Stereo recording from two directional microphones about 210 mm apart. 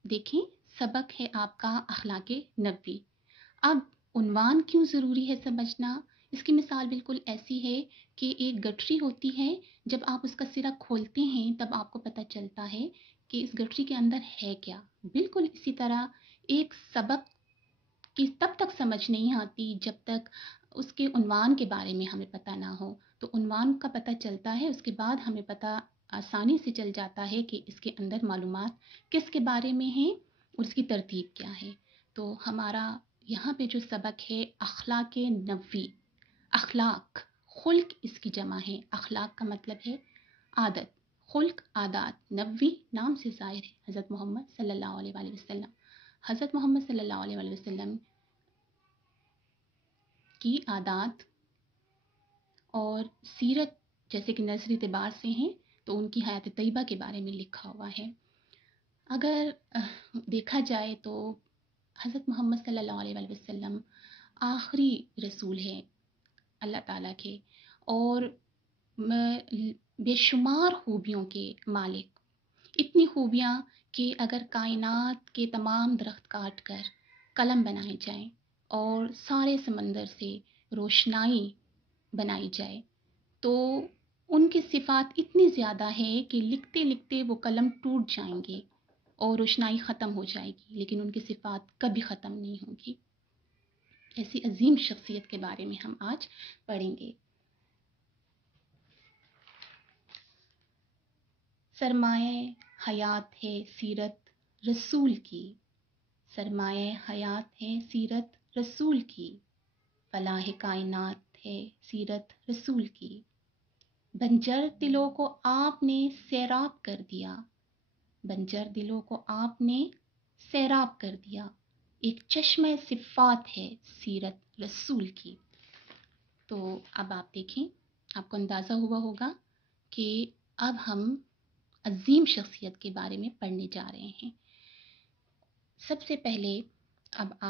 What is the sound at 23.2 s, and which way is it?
A woman's voice, 25° right (ahead or behind).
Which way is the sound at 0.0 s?
25° right (ahead or behind).